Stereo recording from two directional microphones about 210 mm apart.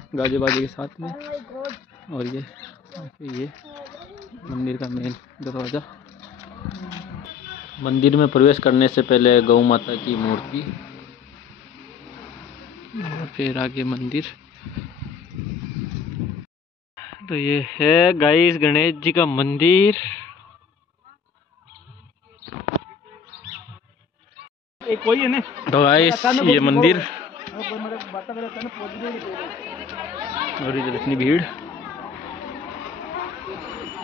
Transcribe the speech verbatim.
गाजे बाजे के साथ में। और ये ये मंदिर का मेन दरवाज़ा। मंदिर में प्रवेश करने से पहले गौ माता की मूर्ति और फिर आगे मंदिर। तो ये है गाइस गणेश जी का मंदिर। कोई है ना तो गाइस ये मंदिर और इधर इतनी भीड़।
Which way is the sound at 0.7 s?
Centre (ahead or behind).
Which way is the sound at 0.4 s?
10° left (ahead or behind).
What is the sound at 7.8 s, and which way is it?
A man's voice, 35° left (ahead or behind).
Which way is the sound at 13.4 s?
5° right (ahead or behind).